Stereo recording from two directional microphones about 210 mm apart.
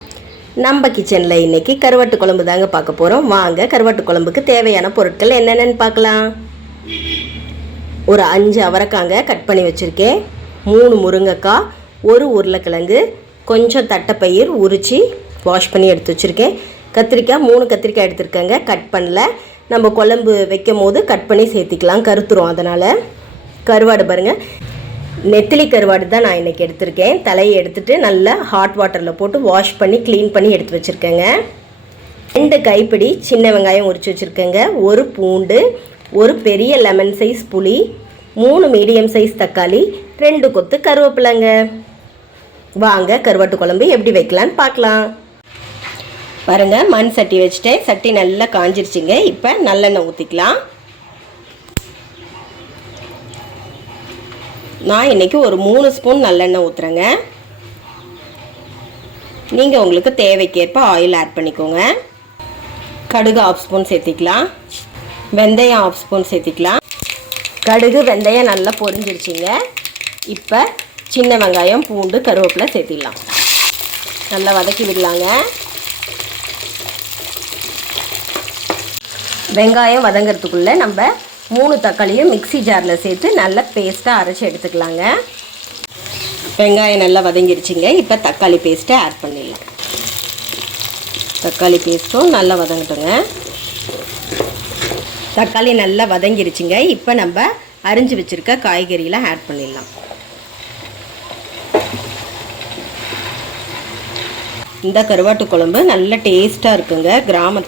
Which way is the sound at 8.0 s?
15° right (ahead or behind).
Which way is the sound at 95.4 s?
35° right (ahead or behind).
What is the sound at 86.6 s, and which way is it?
Speech, 25° right (ahead or behind).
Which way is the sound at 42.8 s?
15° right (ahead or behind).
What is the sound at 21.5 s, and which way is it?
A woman's voice, 15° right (ahead or behind).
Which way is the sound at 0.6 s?
15° right (ahead or behind).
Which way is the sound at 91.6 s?
25° right (ahead or behind).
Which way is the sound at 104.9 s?
30° right (ahead or behind).